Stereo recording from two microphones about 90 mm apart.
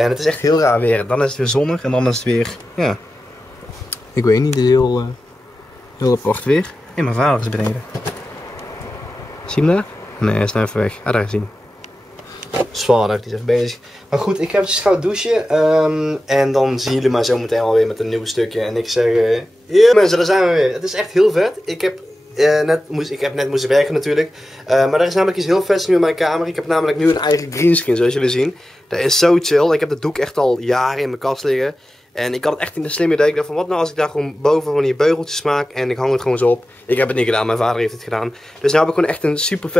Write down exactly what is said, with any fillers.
En het is echt heel raar weer. Dan is het weer zonnig en dan is het weer, ja, ik weet niet, het is heel, uh, heel apart weer. Hé, mijn vader is beneden. Zie je hem daar? Nee, hij is nou even weg. Ah, daar gezien. Zwaarder, die is even bezig. Maar goed, ik ga even gauw douchen. Um, en dan zien jullie mij zo meteen alweer met een nieuw stukje. En ik zeg, uh, ja mensen, daar zijn we weer. Het is echt heel vet. Ik heb, uh, net, moest, ik heb net moeten werken natuurlijk. Uh, maar er is namelijk iets heel vets nu in mijn kamer. Ik heb namelijk nu een eigen greenscreen, zoals jullie zien. Dat is zo chill. Ik heb dat doek echt al jaren in mijn kast liggen. En ik had het echt in een slim idee. Ik dacht van, wat nou als ik daar gewoon boven van die beugeltjes maak en ik hang het gewoon zo op. Ik heb het niet gedaan, mijn vader heeft het gedaan. Dus nu heb ik gewoon echt een super vet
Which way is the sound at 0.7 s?
20° left (ahead or behind).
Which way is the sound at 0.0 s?
Centre (ahead or behind).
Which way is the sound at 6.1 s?
20° left (ahead or behind).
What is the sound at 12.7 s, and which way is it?
Speech, 5° right (ahead or behind).